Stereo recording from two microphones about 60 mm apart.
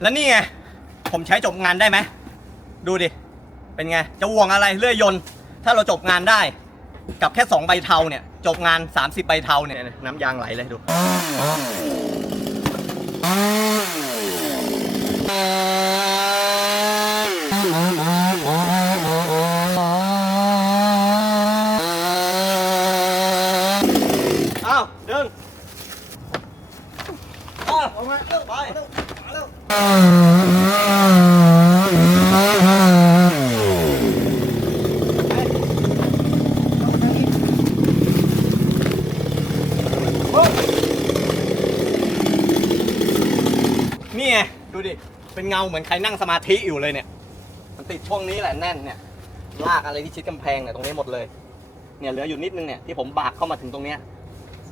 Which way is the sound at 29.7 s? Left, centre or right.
Centre.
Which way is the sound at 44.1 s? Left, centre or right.
Centre.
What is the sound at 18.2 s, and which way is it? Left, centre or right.
Chainsaw, centre.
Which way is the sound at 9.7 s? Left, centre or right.
Centre.